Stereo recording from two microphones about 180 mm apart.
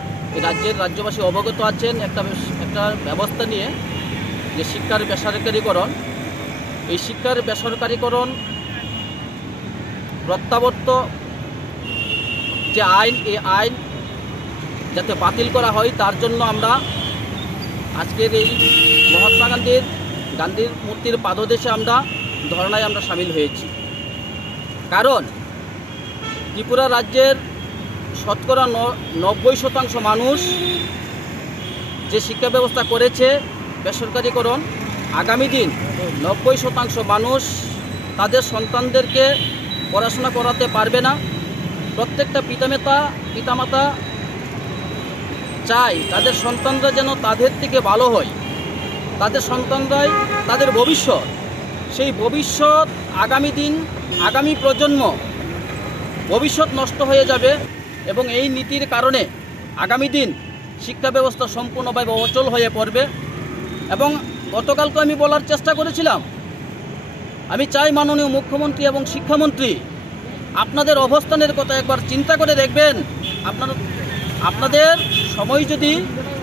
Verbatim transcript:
এই রাজ্যের রাজ্যবাসী অবগত আছেন একটা একটা ব্যবস্থা নিয়ে যে শিক্ষার বেসরকারীকরণ। এই শিক্ষার বেসরকারীকরণ প্রত্যাবর্ত যে আইন, এই আইন যাতে বাতিল করা হয় তার জন্য আমরা আজকের এই মহাত্মা গান্ধীর গান্ধীর মূর্তির পাদদেশে আমরা ধর্নায় আমরা সামিল হয়েছি। কারণ ত্রিপুরা রাজ্যের শতকরা নব্বই শতাংশ মানুষ যে শিক্ষা ব্যবস্থা করেছে বেসরকারীকরণ, আগামী দিন নব্বই শতাংশ মানুষ তাদের সন্তানদেরকে পড়াশোনা করাতে পারবে না। প্রত্যেকটা পিতামাতা পিতামাতা চাই তাদের সন্তানরা যেন তাদের থেকে ভালো হয়, তাদের সন্তানরাই তাদের ভবিষ্যৎ। সেই ভবিষ্যৎ আগামী দিন আগামী প্রজন্ম ভবিষ্যৎ নষ্ট হয়ে যাবে এবং এই নীতির কারণে আগামী দিন শিক্ষা ব্যবস্থা সম্পূর্ণভাবে অচল হয়ে পড়বে। এবং গতকালকে আমি বলার চেষ্টা করেছিলাম, আমি চাই মাননীয় মুখ্যমন্ত্রী এবং শিক্ষামন্ত্রী আপনাদের অবস্থানের কথা একবার চিন্তা করে দেখবেন। আপনার আপনাদের সময় যদি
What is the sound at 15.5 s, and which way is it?
Speech, 10° left (ahead or behind).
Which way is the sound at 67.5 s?
5° left (ahead or behind).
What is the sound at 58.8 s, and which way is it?
Speech, 5° left (ahead or behind).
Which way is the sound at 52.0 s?
30° left (ahead or behind).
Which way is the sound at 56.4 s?
30° left (ahead or behind).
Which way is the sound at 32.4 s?
10° left (ahead or behind).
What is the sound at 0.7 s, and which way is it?
Speech, 5° left (ahead or behind).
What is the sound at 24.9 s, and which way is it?
Speech, 5° left (ahead or behind).